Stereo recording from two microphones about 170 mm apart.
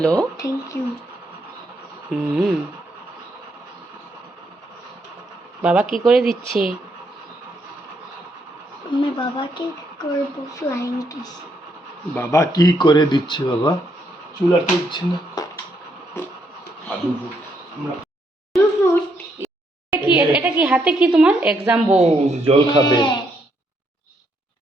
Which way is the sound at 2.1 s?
5° right (ahead or behind).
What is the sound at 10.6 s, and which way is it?
Speech, 20° left (ahead or behind).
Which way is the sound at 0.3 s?
20° left (ahead or behind).